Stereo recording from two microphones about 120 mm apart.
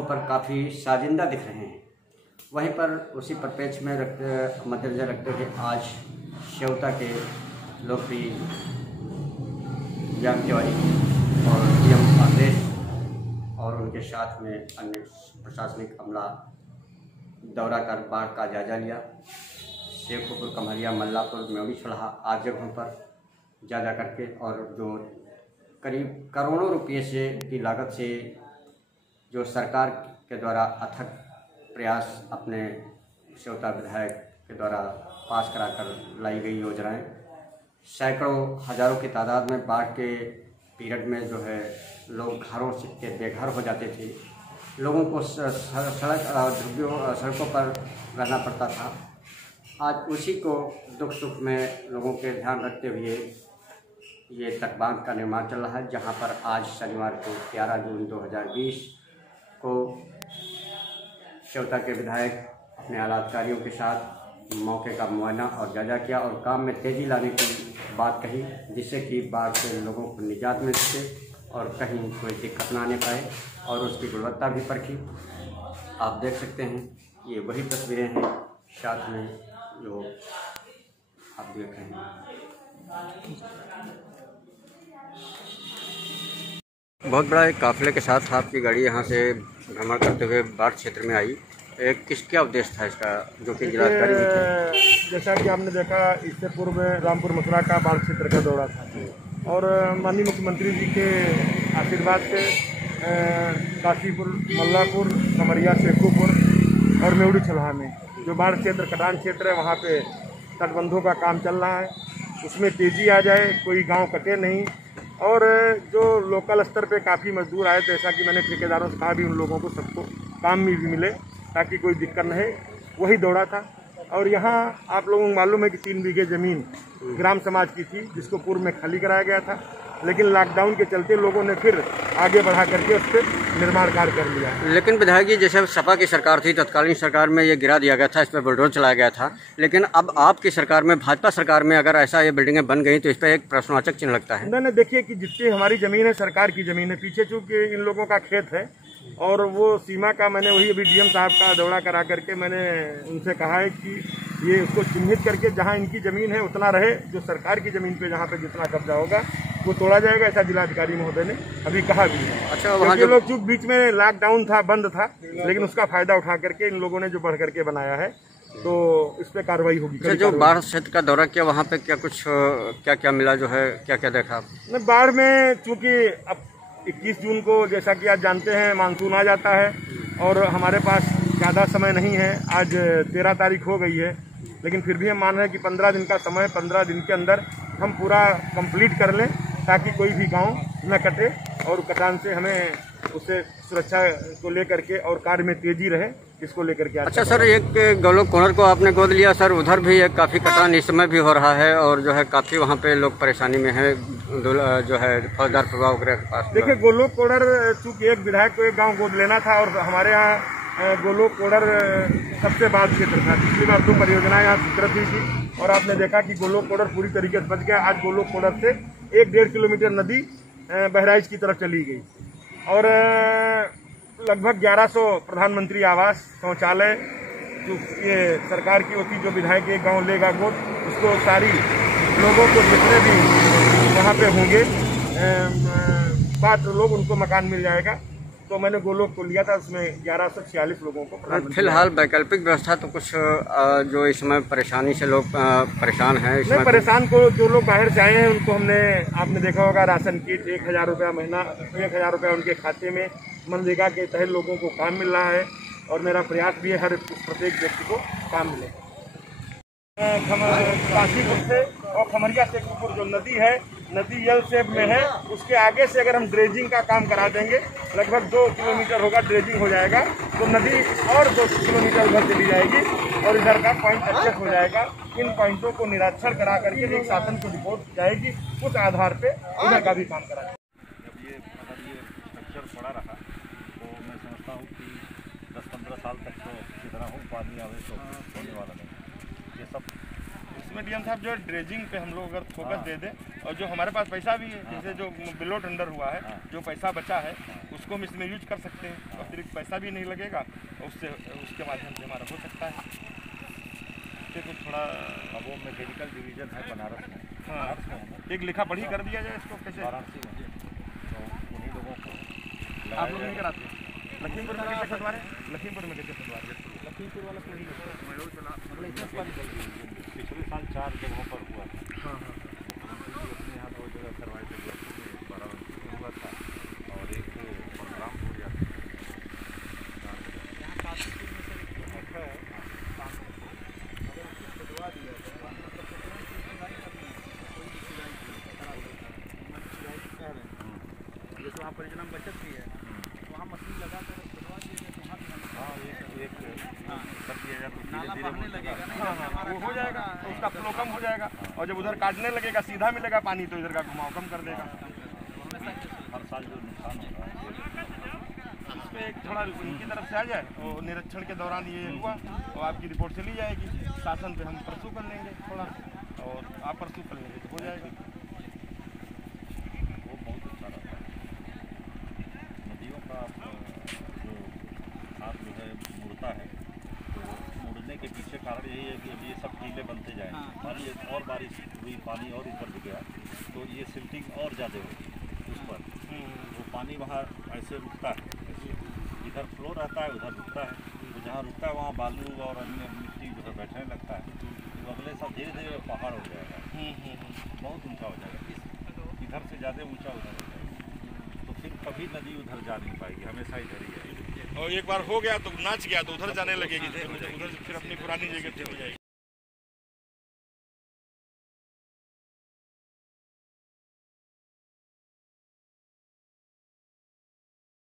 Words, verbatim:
पर काफ़ी शाजिंदा दिख रहे हैं। वहीं पर उसी परिप्रेक्ष्य में रखते मद्देनजर रखते हुए आज श्योता के लोकप्रिय जाम तिवारी और डी एम आदेश और उनके साथ में अन्य प्रशासनिक अमला दौरा कर बाढ़ का जायजा लिया। शेखपुर, कमरिया, मल्लापुर, मेवड़ी, छुलहा आदि जगहों पर ज़्यादा करके और जो करीब करोड़ों रुपये से की लागत से जो सरकार के द्वारा अथक प्रयास अपने श्योता विधायक के द्वारा पास कराकर लाई गई योजनाएं सैकड़ों हज़ारों की तादाद में बाढ़ के पीरियड में जो है लोग घरों से बेघर हो जाते थे, लोगों को सड़क ध्रुवियों सड़कों पर रहना पड़ता था। आज उसी को दुख सुख में लोगों के ध्यान रखते हुए ये तटबांध का निर्माण चल रहा है, जहां पर आज शनिवार को ग्यारह जून दो हज़ार बीस को श्योता के विधायक अपने आला अधिकारियों के साथ मौके का मुआयना और जायजा किया और काम में तेज़ी लाने की बात कही, जिससे कि बाढ़ से लोगों को निजात मिल सके और कहीं कोई दिक्कत ना आने पाए, और उसकी गुणवत्ता भी परखी। आप देख सकते हैं ये वही तस्वीरें हैं साथ में जो आप देख रहे हैं। बहुत बड़ा एक काफिले के साथ आपकी गाड़ी यहाँ से भ्रमण करते हुए बाढ़ क्षेत्र में आई। एक किस क्या उद्देश्य था इसका, जो कि जिलाधिकारी भी थे? जैसा कि आपने देखा, इससे पूर्व में रामपुर मथुरा का बाढ़ क्षेत्र का दौरा था और माननीय मुख्यमंत्री जी के आशीर्वाद से काशीपुर, मल्लापुर, कमरिया, शेखपुर और मेवड़ी, छुलहा में जो बाढ़ क्षेत्र कटान क्षेत्र है वहाँ पे तटबंधों का काम चल रहा है, उसमें तेज़ी आ जाए, कोई गांव कटे नहीं। और जो लोकल स्तर पे काफ़ी मजदूर आए, जैसा कि मैंने ठेकेदारों से कहा भी उन लोगों को सबको काम में भी मिले ताकि कोई दिक्कत न है, वही दौड़ा था। और यहाँ आप लोगों को मालूम है कि तीन बीघे ज़मीन ग्राम समाज की थी, जिसको पूर्व में खाली कराया गया था, लेकिन लॉकडाउन के चलते लोगों ने फिर आगे बढ़ा करके उस पर निर्माण कार्य कर लिया। लेकिन विधायक जी, जैसे सपा की सरकार थी, तत्कालीन सरकार में ये गिरा दिया गया था, इस पर बुलडोजर चलाया गया था, लेकिन अब आपकी सरकार में, भाजपा सरकार में अगर ऐसा ये बिल्डिंगें बन गई तो इस पर एक प्रश्नवाचक चिन्ह लगता है। नहीं, देखिए कि जितनी हमारी ज़मीन है सरकार की ज़मीन है, पीछे चूँकि इन लोगों का खेत है और वो सीमा का मैंने वही अभी डीएम साहब का दौरा करा करके मैंने उनसे कहा है कि ये उसको चिन्हित करके जहाँ इनकी ज़मीन है उतना रहे, जो सरकार की ज़मीन पे जहाँ पे जितना कब्जा होगा वो तोड़ा जाएगा, ऐसा जिलाधिकारी महोदय ने अभी कहा भी है। अच्छा, वहाँ जो लोग चूँकि बीच में लॉकडाउन था, बंद था, लेकिन उसका फायदा उठा करके इन लोगों ने जो बढ़ करके बनाया है, तो इस पे कार्रवाई होगी। अच्छा, जो बाढ़ क्षेत्र का दौरा किया, वहाँ पे क्या कुछ क्या क्या मिला, जो है क्या क्या देखा? नहीं, बाढ़ में चूँकि अब इक्कीस जून को जैसा कि आज जानते हैं मानसून आ जाता है और हमारे पास ज़्यादा समय नहीं है, आज तेरह तारीख हो गई है, लेकिन फिर भी हम मान रहे हैं कि पंद्रह दिन का समय, पंद्रह दिन के अंदर हम पूरा कंप्लीट कर लें ताकि कोई भी गांव न कटे और कटान से हमें उससे सुरक्षा को लेकर के और कार्य में तेजी रहे, इसको लेकर के। अच्छा सर, एक गौलोक कोनर को आपने गोद लिया सर, उधर भी एक काफ़ी कटान इस समय भी हो रहा है और जो है काफ़ी वहाँ पे लोग परेशानी में हैं, जो है फौजदार प्रभाव वगैरह के पास। देखिए, गोलोक कोनर चूँकि एक विधायक को एक गाँव गोद लेना था और हमारे यहाँ गोलोक कोनर सबसे बाढ़ क्षेत्र था, पिछली बार दो परियोजनाएं यहाँ स्वीकृत हुई थी और आपने देखा कि गोलोक कोनर पूरी तरीके से बच गया। आज गोलोक कोनर से एक डेढ़ किलोमीटर नदी बहराइच की तरफ चली गई। और लगभग ग्यारह सौ प्रधानमंत्री आवास शौचालय जो ये सरकार की होती जो विधायक एक गाँव लेगा गोद, उसको सारी लोगों को जितने भी वहाँ पे होंगे पात्र लोग उनको मकान मिल जाएगा। तो मैंने गोलोक को लिया था, उसमें ग्यारह सौ छियालीस लोगों को। फिलहाल वैकल्पिक व्यवस्था तो कुछ जो इस समय परेशानी से लोग परेशान हैं, इसमें परेशान को जो लोग बाहर से आए हैं उनको हमने आपने देखा होगा राशन किट एक हजार रुपया महीना एक हजार रुपया उनके खाते में मनरेगा के तहत लोगों को काम मिल रहा है और मेरा प्रयास भी है हर प्रत्येक व्यक्ति को काम मिले। काशीपुर से और खमरिया शेखपुर जो नदी है, नदी यल शेप में है, उसके आगे से अगर हम ड्रेजिंग का काम करा देंगे लगभग दो किलोमीटर होगा, ड्रेजिंग हो जाएगा तो नदी और दो किलोमीटर उधर चली जाएगी और इधर का पॉइंट एक्सेस हो जाएगा। इन पॉइंटों को निरीक्षण करा करके एक शासन की रिपोर्ट जाएगी, उस आधार पे उधर का भी काम कराएगा। जब ये मतलब ये स्ट्रक्चर पड़ा रहा तो मैं समझता हूँ कि दस पंद्रह साल तक तो इसी तरह हो पानी आवेश होने वाला नहीं। ये सब इसमें डीएम साहब जो ड्रेजिंग पे हम लोग अगर फोकस दे दें और जो हमारे पास पैसा भी है, जैसे जो बिलो टेंडर हुआ है, जो पैसा बचा है उसको हम इसमें यूज कर सकते हैं, अतिरिक्त पैसा भी नहीं लगेगा और उससे उसके माध्यम से हमारा हो सकता है। इससे कुछ थोड़ा अब वो मैकेनिकल डिवीजन है बनारस में, हाँ एक लिखा पढ़ी कर दिया जाए इसको कैसे वाराणसी में, तो उन्हीं लोगों को आप लोग नहीं कराते। लखीमपुर में कैसे खतवारे लखीमपुर में कैसे खतवारे लखीमपुर वाला पिछले साल चार जगहों पर हुआ था। हाँ हाँ अपने यहाँ दो जगह करवाए थे, बाराबंकी में हुआ था और एक बलरामपुर या यहाँ काशीपुर में सर है अगर उसको छुड़वा दिया जैसे वहाँ परियोजना में बचत भी है, वहाँ मशीन लगा कर छुड़वा दिया तो वहाँ हाँ एक एक कर दिया जाए तो धीरे धीरे लगेगा ना, वो हो जाएगा तो उसका फ्लो कम हो जाएगा और जब उधर काटने लगेगा सीधा मिलेगा पानी तो इधर का घुमाव कम कर देगा। हर साल जो नुकसान होगा इस पर एक थोड़ा उनकी तरफ से आ जाए और निरीक्षण के दौरान ये हुआ और आपकी रिपोर्ट चली जाएगी, शासन पे हम परसू कर लेंगे थोड़ा और आप परसू कर लेंगे तो हो जाएगा। वो बहुत अच्छा रहता है नदियों का जो हाथ जो है मुड़ता है, मुड़ने के पीछे कारण यही है कि अब ये सब टीले बनते जाएँ, पानी और बारिश हुई पानी और ऊपर गया तो ये सिल्टिंग और ज़्यादा होगी उस पर, वो पानी वहाँ ऐसे रुकता है, इधर फ्लो रहता है उधर रुकता है, तो जहाँ रुकता है वहाँ बालू और अन्य मिट्टी जो है बैठने लगता है तो अगले साल धीरे धीरे पहाड़ हो जाएगा, बहुत ऊँचा हो जाएगा, इस इधर से ज़्यादा ऊँचा उधर हो जाएगा तो फिर कभी नदी उधर जा नहीं पाएगी, हमेशा इधर ही है। और एक बार हो गया तो नाच गया तो उधर जाने लगेगी, उधर फिर अपनी पुरानी जगह चली जाएगी।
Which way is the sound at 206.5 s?
20° right (ahead or behind).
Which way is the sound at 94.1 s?
30° right (ahead or behind).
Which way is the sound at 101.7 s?
20° right (ahead or behind).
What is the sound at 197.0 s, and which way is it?
Speech, centre (ahead or behind).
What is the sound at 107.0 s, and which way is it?
Speech, 20° right (ahead or behind).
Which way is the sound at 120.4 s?
20° right (ahead or behind).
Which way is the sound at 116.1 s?
25° right (ahead or behind).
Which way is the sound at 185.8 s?
20° right (ahead or behind).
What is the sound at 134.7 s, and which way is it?
Speech, centre (ahead or behind).